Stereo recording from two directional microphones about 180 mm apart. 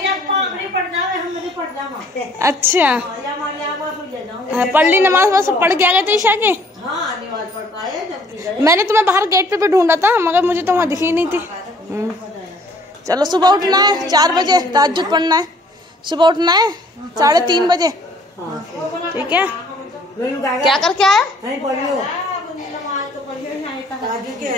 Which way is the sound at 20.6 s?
Centre (ahead or behind).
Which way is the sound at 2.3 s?
15° right (ahead or behind).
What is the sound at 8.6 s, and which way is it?
A woman's voice, 15° right (ahead or behind).